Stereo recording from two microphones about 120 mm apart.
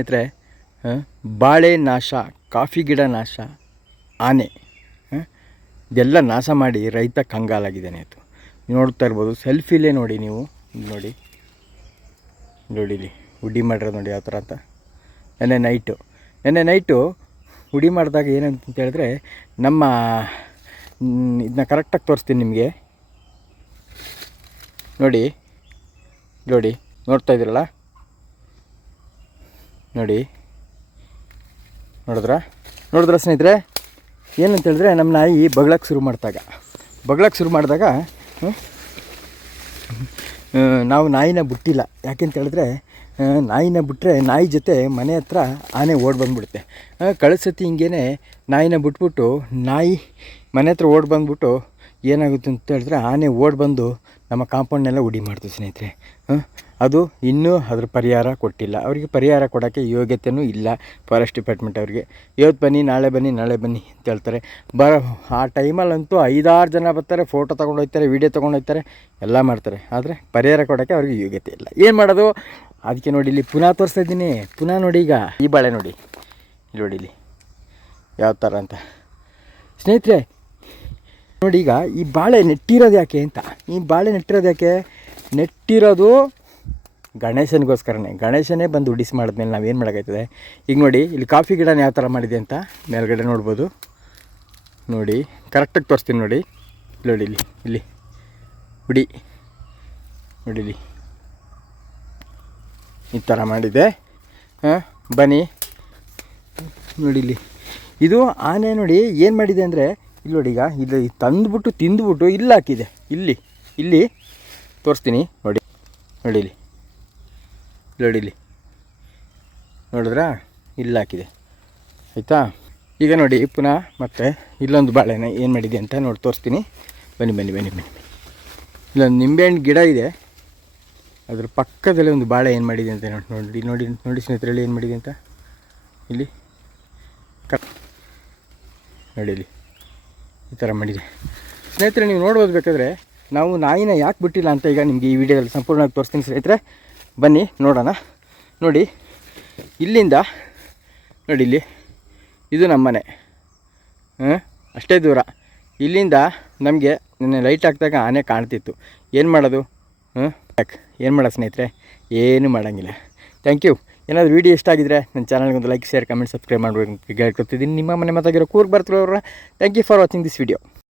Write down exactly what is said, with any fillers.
ಸ್ನೇಹಿತರೆ, ಬಾಳೆ ನಾಶ, ಕಾಫಿ ಗಿಡ ನಾಶ, ಆನೆ ಇದೆಲ್ಲ ನಾಶ ಮಾಡಿ ರೈತ ಕಂಗಾಲಾಗಿದ್ದಾನೆ. ಅದು ನೋಡ್ತಾ ಇರ್ಬೋದು, ಸೆಲ್ಫಿಲೇ ನೋಡಿ ನೀವು, ನೋಡಿ ನೋಡಿ ಇಲ್ಲಿ ಹುಡಿ ಮಾಡಿರೋದು ನೋಡಿ ಯಾವ ಥರ ಅಂತ. ನೆನ್ನೆ ನೈಟು ನೆನ್ನೆ ನೈಟು ಹುಡಿ ಮಾಡಿದಾಗ ಏನಂತ ಹೇಳಿದ್ರೆ, ನಮ್ಮ ಇದನ್ನ ಕರೆಕ್ಟಾಗಿ ತೋರಿಸ್ತೀನಿ ನಿಮಗೆ. ನೋಡಿ ನೋಡಿ ನೋಡ್ತಾ ಇದ್ದೀರಲ್ಲ, ನೋಡಿ ನೋಡಿದ್ರ ನೋಡಿದ್ರ ಸ್ನೇಹಿತರೆ, ಏನಂತ ಹೇಳಿದ್ರೆ ನಮ್ಮ ನಾಯಿ ಬಗ್ಳಕ್ಕೆ ಶುರು ಮಾಡಿದಾಗ ಬಗ್ಳಕ್ಕೆ ಶುರು ಮಾಡಿದಾಗ ನಾವು ನಾಯಿನ ಬಿಟ್ಟಿಲ್ಲ. ಯಾಕೆಂತ ಹೇಳಿದ್ರೆ ನಾಯಿನ ಬಿಟ್ಟರೆ ನಾಯಿ ಜೊತೆ ಮನೆ ಹತ್ರ ಆನೆ ಓಡಿ ಬಂದುಬಿಡುತ್ತೆ. ಕಳಿಸತಿ ಹಿಂಗೇ ನಾಯಿನ ಬಿಟ್ಬಿಟ್ಟು ನಾಯಿ ಮನೆ ಹತ್ರ ಓಡಿ ಬಂದುಬಿಟ್ಟು ಏನಾಗುತ್ತೆ ಅಂತ ಹೇಳಿದ್ರೆ ಆನೆ ಓಡಿ ಬಂದು ನಮ್ಮ ಕಾಂಪೌಂಡ್ನೆಲ್ಲ ಉಡಿ ಮಾಡ್ತೀವಿ ಸ್ನೇಹಿತರೆ. ಅದು ಇನ್ನೂ ಅದ್ರ ಪರಿಹಾರ ಕೊಟ್ಟಿಲ್ಲ. ಅವರಿಗೆ ಪರಿಹಾರ ಕೊಡೋಕ್ಕೆ ಯೋಗ್ಯತೆಯೂ ಇಲ್ಲ ಫಾರೆಸ್ಟ್ ಡಿಪಾರ್ಟ್ಮೆಂಟ್ ಅವರಿಗೆ. ಇವತ್ತು ಬನ್ನಿ, ನಾಳೆ ಬನ್ನಿ, ನಾಳೆ ಬನ್ನಿ ಅಂತ ಹೇಳ್ತಾರೆ. ಬರ ಆ ಟೈಮಲ್ಲಂತೂ ಐದಾರು ಜನ ಬರ್ತಾರೆ, ಫೋಟೋ ತೊಗೊಂಡು ಹೋಗ್ತಾರೆ, ವೀಡಿಯೋ ತೊಗೊಂಡು ಹೋಗ್ತಾರೆ, ಎಲ್ಲ ಮಾಡ್ತಾರೆ. ಆದರೆ ಪರಿಹಾರ ಕೊಡೋಕ್ಕೆ ಅವ್ರಿಗೆ ಯೋಗ್ಯತೆ ಇಲ್ಲ. ಏನು ಮಾಡೋದು? ಅದಕ್ಕೆ ನೋಡಿ ಇಲ್ಲಿ ಪುನಃ ತೋರಿಸ್ತಾ ಇದ್ದೀನಿ. ಪುನಃ ನೋಡಿ, ಈಗ ಈ ಬಾಳೆ ನೋಡಿ, ಇಲ್ಲಿ ನೋಡಿ ಇಲ್ಲಿ ಯಾವ ಥರ ಅಂತ ಸ್ನೇಹಿತರೆ. ನೋಡಿ ಈಗ ಈ ಬಾಳೆ ನೆಟ್ಟಿರೋದು ಯಾಕೆ ಅಂತ, ಈ ಬಾಳೆ ನೆಟ್ಟಿರೋದು ಯಾಕೆ ನೆಟ್ಟಿರೋದು ಗಣೇಶನಿಗೋಸ್ಕರನೇ. ಗಣೇಶನೇ ಬಂದು ಉಡಿಸಿ ಮಾಡಿದ್ಮೇಲೆ ನಾವೇನು ಮಾಡೋಕ್ಕಾಯ್ತದೆ? ಈಗ ನೋಡಿ ಇಲ್ಲಿ ಕಾಫಿ ಗಿಡನ ಯಾವ ಥರ ಮಾಡಿದೆ ಅಂತ ಮೇಲ್ಗಡೆ ನೋಡ್ಬೋದು. ನೋಡಿ ಕರೆಕ್ಟಾಗಿ ತೋರಿಸ್ತೀನಿ ನೋಡಿ, ನೋಡಿ ಇಲ್ಲಿ ಇಲ್ಲಿ ಹುಡಿ ನೋಡಿ, ಇಲ್ಲಿ ಈ ಥರ ಮಾಡಿದೆ. ಹಾಂ ಬನ್ನಿ ನೋಡಿ ಇಲ್ಲಿ ಇದು ಆನೆ ನೋಡಿ ಏನು ಮಾಡಿದೆ ಅಂದರೆ, ಇಲ್ಲಿ ನೋಡಿ ಈಗ ಇಲ್ಲಿ ತಂದುಬಿಟ್ಟು ತಿಂದುಬಿಟ್ಟು ಇಲ್ಲಿ ಹಾಕಿದೆ. ಇಲ್ಲಿ ಇಲ್ಲಿ ತೋರಿಸ್ತೀನಿ ನೋಡಿ, ನೋಡಿ ಇಲ್ಲಿ ನೋಡಿ ಇಲ್ಲಿ ನೋಡಿದ್ರಾ, ಇಲ್ಲಿ ಹಾಕಿದೆ ಆಯಿತಾ. ಈಗ ನೋಡಿ ಪುನಃ ಮತ್ತೆ ಇಲ್ಲೊಂದು ಬಾಳೆನ ಏನು ಮಾಡಿದೆ ಅಂತ ನೋಡಿ ತೋರಿಸ್ತೀನಿ. ಬನ್ನಿ ಬನ್ನಿ ಬನ್ನಿ ಬನ್ನಿ ಇಲ್ಲೊಂದು ನಿಂಬೆಹಣ್ಣು ಗಿಡ ಇದೆ, ಅದ್ರ ಪಕ್ಕದಲ್ಲಿ ಒಂದು ಬಾಳೆ ಏನು ಮಾಡಿದೆ ಅಂತ ನೋಡಿ ನೋಡಿ ನೋಡಿ ನೋಡಿ ಸ್ನೇಹಿತರಲ್ಲಿ ಏನು ಮಾಡಿದೆ ಅಂತ ಇಲ್ಲಿ ಕ ನೋಡಿ ಇಲ್ಲಿ ಈ ಥರ ಮಾಡಿದೆ ಸ್ನೇಹಿತರೆ. ನೀವು ನೋಡ್ಬೋದು ಬೇಕಾದರೆ. ನಾವು ನಾಯಿನ ಯಾಕೆ ಬಿಟ್ಟಿಲ್ಲ ಅಂತ ಈಗ ನಿಮಗೆ ಈ ವಿಡಿಯೋದಲ್ಲಿ ಸಂಪೂರ್ಣವಾಗಿ ತೋರಿಸ್ತೀನಿ ಸ್ನೇಹಿತರೆ. ಬನ್ನಿ ನೋಡೋಣ. ನೋಡಿ ಇಲ್ಲಿಂದ ನೋಡಿ, ಇಲ್ಲಿ ಇದು ನಮ್ಮನೆ, ಹಾಂ ಅಷ್ಟೇ ದೂರ. ಇಲ್ಲಿಂದ ನಮಗೆ ನಿನ್ನೆ ಲೈಟ್ ಹಾಕಿದಾಗ ಆನೆ ಕಾಣ್ತಿತ್ತು. ಏನು ಮಾಡೋದು? ಹಾಂ ಯಾಕೆ ಏನು ಮಾಡೋದು ಸ್ನೇಹಿತರೆ? ಏನು ಮಾಡೋಂಗಿಲ್ಲ. Thank you. ಏನಾದರೂ ವೀಡಿಯೋ ಇಷ್ಟ ಆಗಿದ್ರೆ ನನ್ನ ಚಾನಲ್ಗೆ ಒಂದು ಲೈಕ್, ಶೇರ್, ಕಮೆಂಟ್, ಸಬ್ಸ್ಕ್ರೈಬ್ ಮಾಡಬೇಕು ಅಂತ ಹೇಳ್ಕೊತಿದ್ದೀನಿ. ನಿಮ್ಮ ಮನೆ ಮಾತಾಗಿರೋ ಕೂರ್ಗೆ ಬರ್ತಿರೋರ. Thank you for watching this video.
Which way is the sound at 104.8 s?
5° left (ahead or behind).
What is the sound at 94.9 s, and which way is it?
Speech, centre (ahead or behind).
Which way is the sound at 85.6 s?
15° left (ahead or behind).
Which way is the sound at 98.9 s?
Centre (ahead or behind).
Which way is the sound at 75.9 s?
35° right (ahead or behind).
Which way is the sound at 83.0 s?
10° left (ahead or behind).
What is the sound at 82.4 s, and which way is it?
Speech, 30° left (ahead or behind).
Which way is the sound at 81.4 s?
10° left (ahead or behind).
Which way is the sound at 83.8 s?
20° left (ahead or behind).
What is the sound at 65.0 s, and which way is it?
Speech, 25° left (ahead or behind).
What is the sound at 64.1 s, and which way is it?
Speech, centre (ahead or behind).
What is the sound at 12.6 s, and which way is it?
Speech, 15° left (ahead or behind).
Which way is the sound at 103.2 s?
20° left (ahead or behind).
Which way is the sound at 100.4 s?
10° left (ahead or behind).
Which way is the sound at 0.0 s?
10° left (ahead or behind).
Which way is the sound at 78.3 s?
Centre (ahead or behind).